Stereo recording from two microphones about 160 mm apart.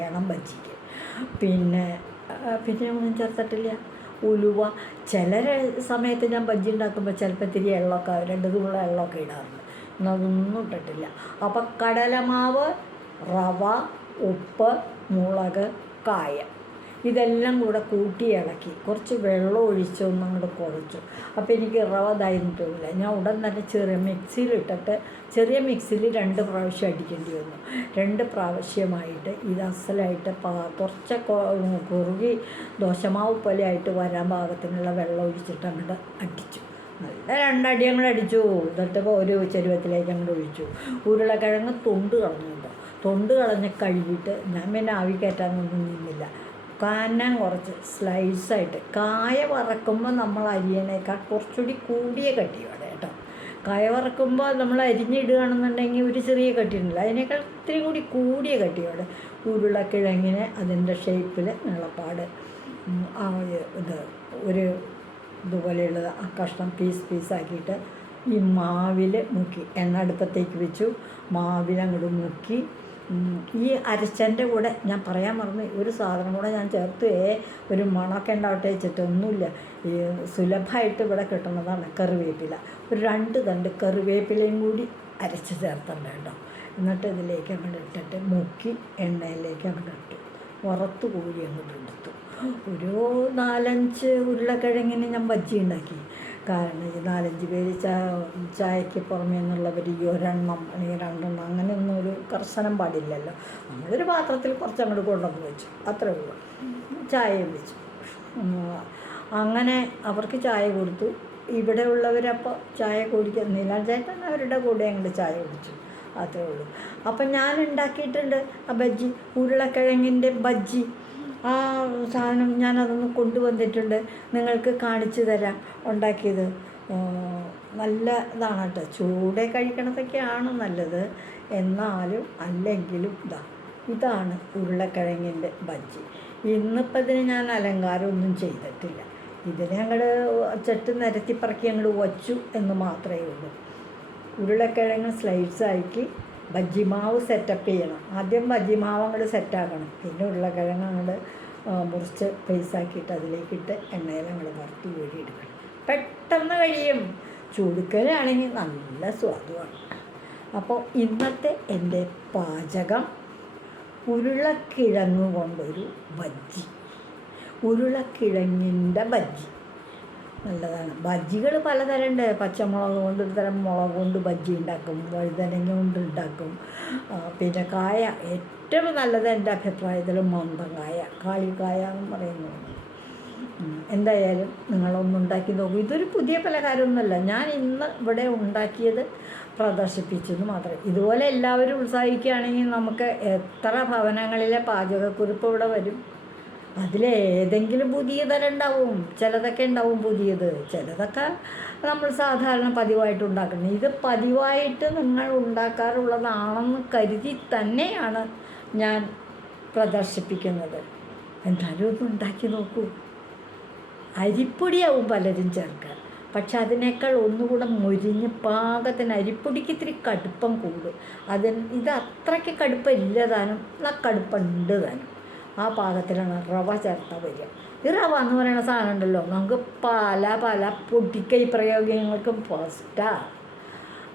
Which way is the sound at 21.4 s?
15° left (ahead or behind).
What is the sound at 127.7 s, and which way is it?
A woman's voice, 15° left (ahead or behind).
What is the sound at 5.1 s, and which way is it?
A woman's voice, 15° left (ahead or behind).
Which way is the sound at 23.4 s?
10° left (ahead or behind).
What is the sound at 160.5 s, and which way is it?
A woman's voice, 10° left (ahead or behind).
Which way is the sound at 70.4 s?
15° left (ahead or behind).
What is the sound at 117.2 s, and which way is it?
A woman's voice, 15° left (ahead or behind).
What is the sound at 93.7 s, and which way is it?
A woman's voice, 10° left (ahead or behind).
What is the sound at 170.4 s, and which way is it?
A woman's voice, 10° left (ahead or behind).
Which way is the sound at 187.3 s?
10° left (ahead or behind).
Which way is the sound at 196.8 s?
15° left (ahead or behind).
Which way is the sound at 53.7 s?
10° left (ahead or behind).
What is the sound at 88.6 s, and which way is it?
A woman's voice, 15° left (ahead or behind).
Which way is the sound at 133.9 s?
10° left (ahead or behind).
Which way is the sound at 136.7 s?
10° left (ahead or behind).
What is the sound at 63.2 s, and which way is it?
A woman's voice, 10° left (ahead or behind).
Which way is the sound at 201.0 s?
10° left (ahead or behind).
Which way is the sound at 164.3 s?
15° left (ahead or behind).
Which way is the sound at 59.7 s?
10° left (ahead or behind).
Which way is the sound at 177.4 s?
15° left (ahead or behind).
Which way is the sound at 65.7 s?
10° left (ahead or behind).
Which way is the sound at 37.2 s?
10° left (ahead or behind).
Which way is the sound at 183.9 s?
15° left (ahead or behind).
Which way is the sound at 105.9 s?
15° left (ahead or behind).